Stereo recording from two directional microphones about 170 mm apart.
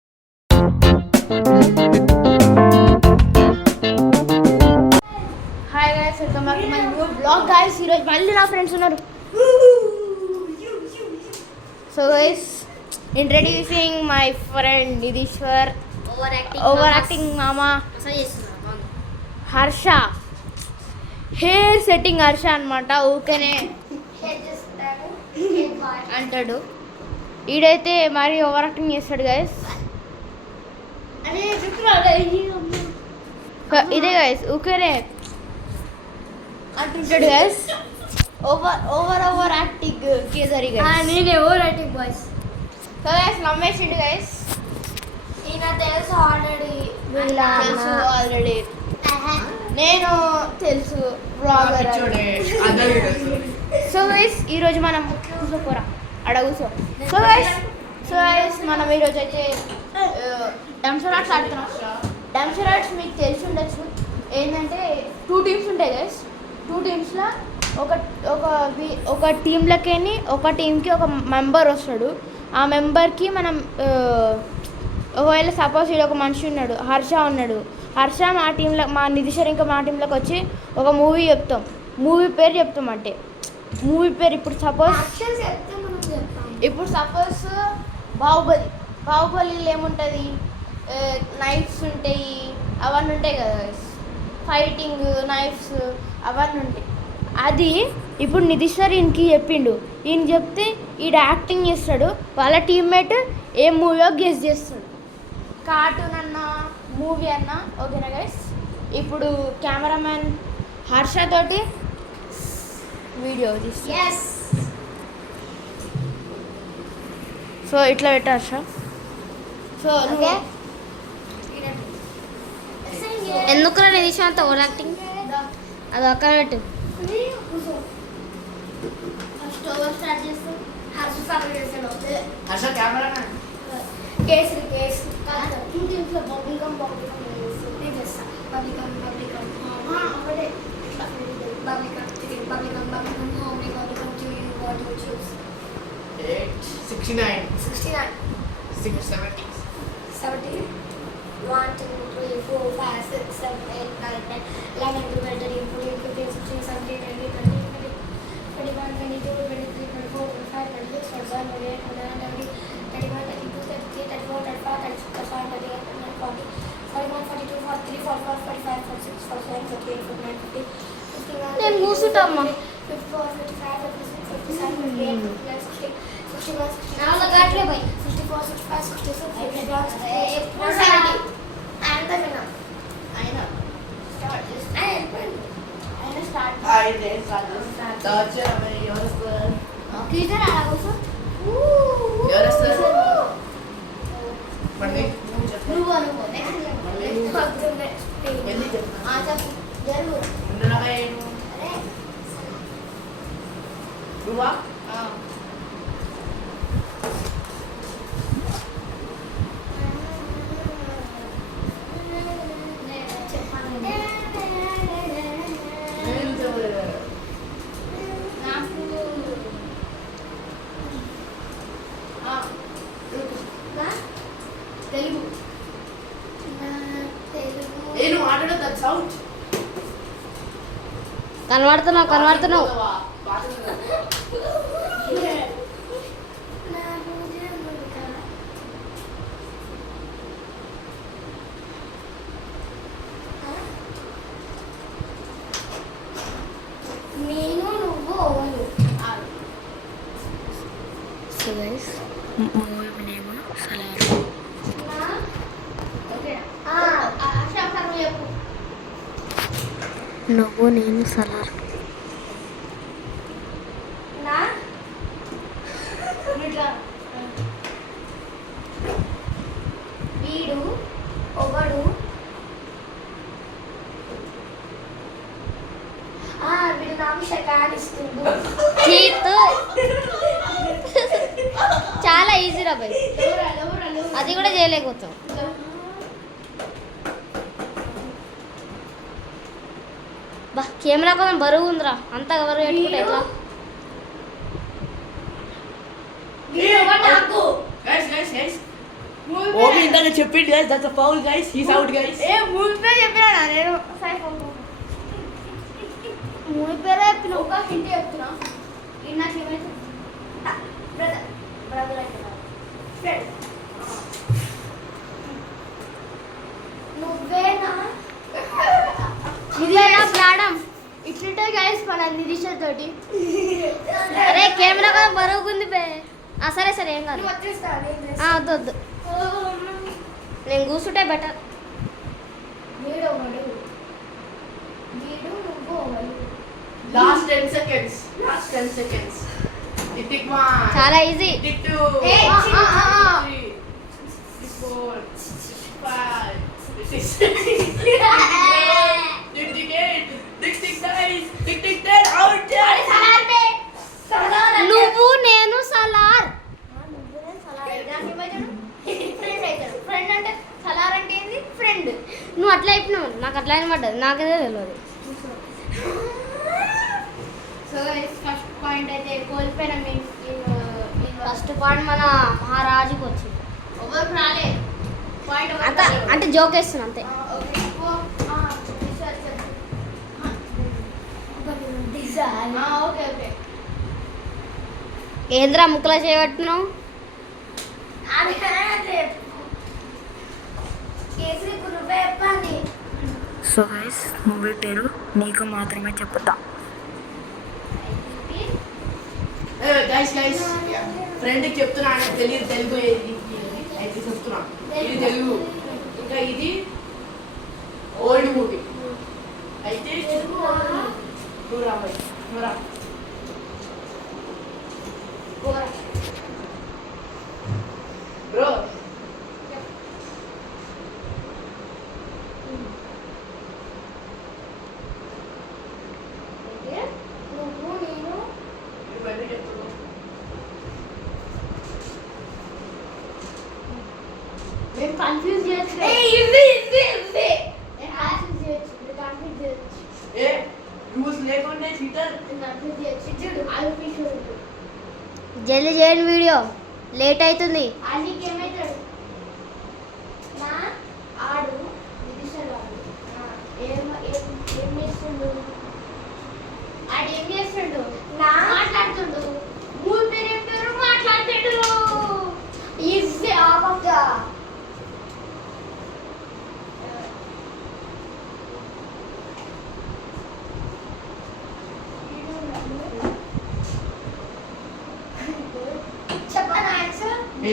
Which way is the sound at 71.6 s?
Centre (ahead or behind).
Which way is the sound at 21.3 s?
10° left (ahead or behind).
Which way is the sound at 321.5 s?
Centre (ahead or behind).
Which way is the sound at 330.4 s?
10° right (ahead or behind).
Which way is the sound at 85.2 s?
5° right (ahead or behind).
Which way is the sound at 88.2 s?
5° right (ahead or behind).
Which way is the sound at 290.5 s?
Centre (ahead or behind).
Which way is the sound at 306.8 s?
5° left (ahead or behind).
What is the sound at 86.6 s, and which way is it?
A woman's voice, 60° right (ahead or behind).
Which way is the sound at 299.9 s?
40° left (ahead or behind).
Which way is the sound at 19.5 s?
15° left (ahead or behind).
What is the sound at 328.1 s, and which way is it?
A woman's voice, centre (ahead or behind).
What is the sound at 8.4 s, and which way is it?
A woman's voice, 15° left (ahead or behind).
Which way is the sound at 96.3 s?
5° right (ahead or behind).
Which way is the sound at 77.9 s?
5° left (ahead or behind).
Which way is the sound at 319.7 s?
5° left (ahead or behind).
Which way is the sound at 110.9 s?
50° right (ahead or behind).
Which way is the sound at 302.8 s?
15° right (ahead or behind).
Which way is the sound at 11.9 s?
20° left (ahead or behind).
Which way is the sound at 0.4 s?
Centre (ahead or behind).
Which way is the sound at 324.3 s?
Centre (ahead or behind).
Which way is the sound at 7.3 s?
15° right (ahead or behind).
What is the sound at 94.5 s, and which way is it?
A woman's voice, 5° right (ahead or behind).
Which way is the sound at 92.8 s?
Centre (ahead or behind).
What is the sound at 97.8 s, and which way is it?
A woman's voice, 5° left (ahead or behind).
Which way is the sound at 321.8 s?
15° left (ahead or behind).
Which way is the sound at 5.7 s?
5° right (ahead or behind).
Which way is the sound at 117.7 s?
5° right (ahead or behind).